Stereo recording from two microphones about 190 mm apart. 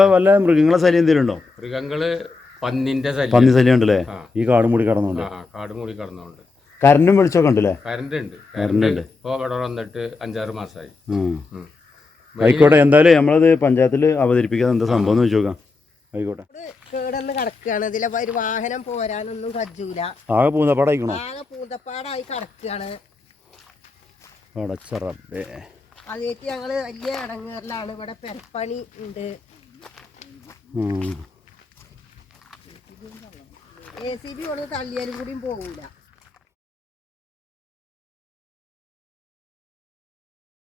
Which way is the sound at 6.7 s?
10° left (ahead or behind).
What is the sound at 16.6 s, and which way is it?
Speech, 50° left (ahead or behind).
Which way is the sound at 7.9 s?
5° right (ahead or behind).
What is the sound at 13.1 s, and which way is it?
Speech, 5° left (ahead or behind).